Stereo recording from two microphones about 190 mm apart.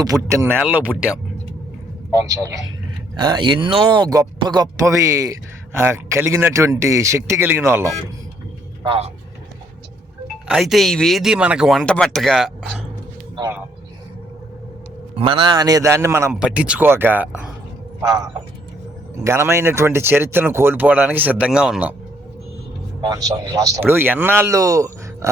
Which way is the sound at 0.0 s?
15° right (ahead or behind).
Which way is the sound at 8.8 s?
30° right (ahead or behind).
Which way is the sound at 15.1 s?
25° right (ahead or behind).